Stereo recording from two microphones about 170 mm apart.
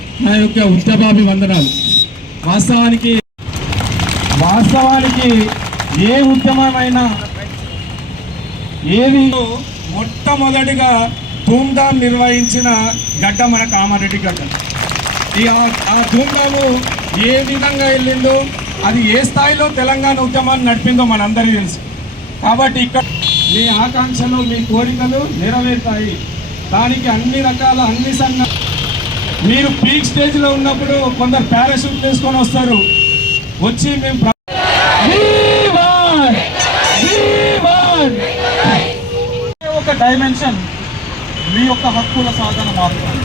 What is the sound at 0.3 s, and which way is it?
A man's voice, 65° left (ahead or behind).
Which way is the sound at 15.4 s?
65° left (ahead or behind).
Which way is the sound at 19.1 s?
60° left (ahead or behind).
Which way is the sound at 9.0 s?
40° left (ahead or behind).